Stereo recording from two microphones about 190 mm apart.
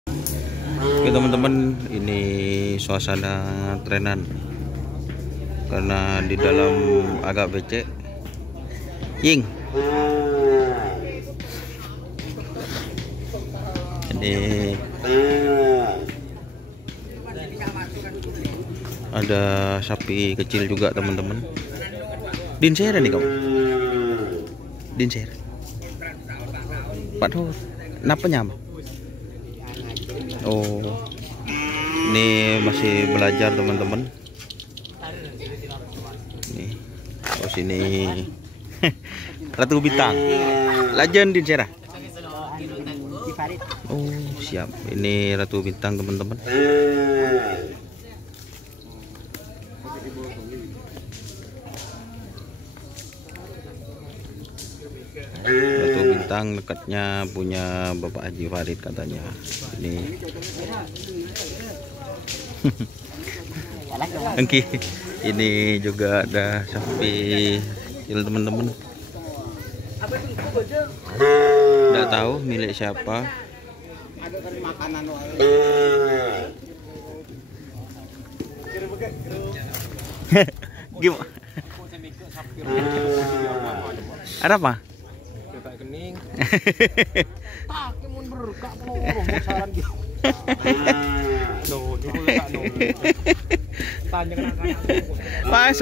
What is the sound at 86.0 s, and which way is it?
Speech, 5° right (ahead or behind).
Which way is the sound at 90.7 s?
55° right (ahead or behind).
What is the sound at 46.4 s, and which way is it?
Sheep, 55° right (ahead or behind).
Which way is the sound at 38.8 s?
5° right (ahead or behind).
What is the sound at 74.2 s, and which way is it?
Speech, 40° left (ahead or behind).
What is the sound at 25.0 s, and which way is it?
A man's voice, 5° left (ahead or behind).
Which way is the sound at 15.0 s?
60° right (ahead or behind).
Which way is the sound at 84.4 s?
5° right (ahead or behind).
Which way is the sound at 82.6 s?
30° right (ahead or behind).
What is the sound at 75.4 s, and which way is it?
Goat, 65° right (ahead or behind).